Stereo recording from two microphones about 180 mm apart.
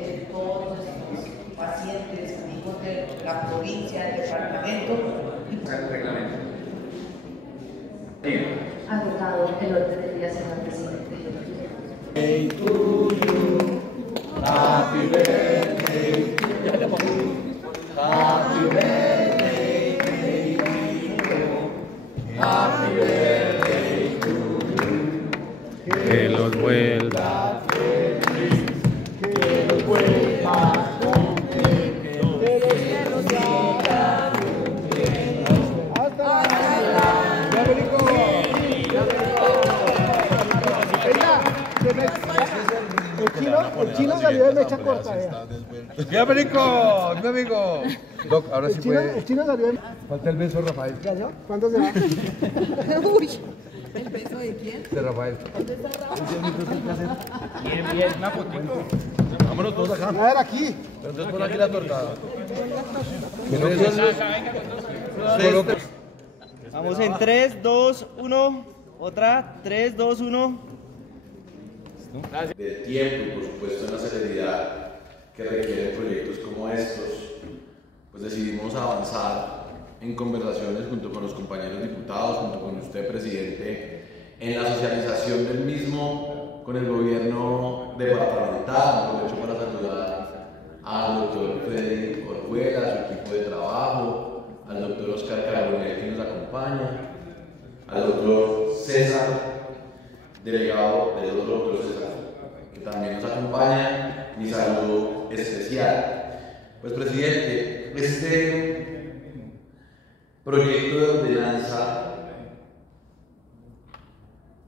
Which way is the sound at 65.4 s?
Centre (ahead or behind).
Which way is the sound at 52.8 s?
55° right (ahead or behind).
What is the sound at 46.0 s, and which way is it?
A man's voice, 10° right (ahead or behind).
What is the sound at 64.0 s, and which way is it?
A man's voice, 30° left (ahead or behind).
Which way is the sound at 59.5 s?
5° right (ahead or behind).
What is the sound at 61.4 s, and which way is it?
Speech, 5° left (ahead or behind).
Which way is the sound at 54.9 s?
10° right (ahead or behind).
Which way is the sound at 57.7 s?
15° left (ahead or behind).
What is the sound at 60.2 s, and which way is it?
A man's voice, 20° right (ahead or behind).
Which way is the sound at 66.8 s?
70° left (ahead or behind).